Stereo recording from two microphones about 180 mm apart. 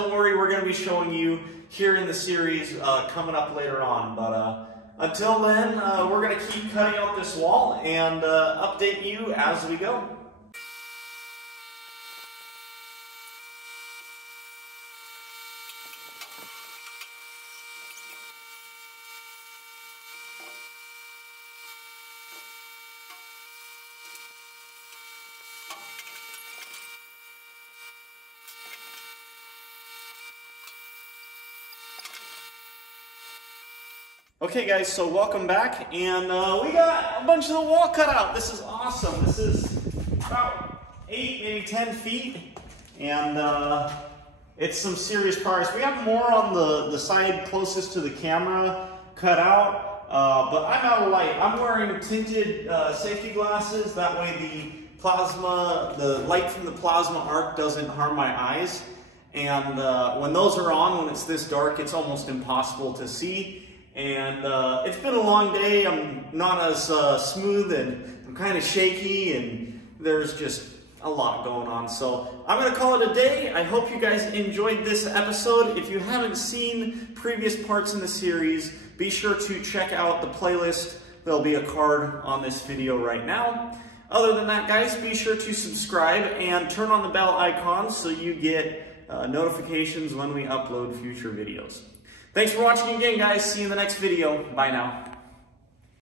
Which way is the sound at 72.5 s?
15° right (ahead or behind).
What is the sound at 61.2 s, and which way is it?
A man's voice, 15° right (ahead or behind).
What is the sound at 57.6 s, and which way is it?
A man's voice, 15° right (ahead or behind).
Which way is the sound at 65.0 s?
15° right (ahead or behind).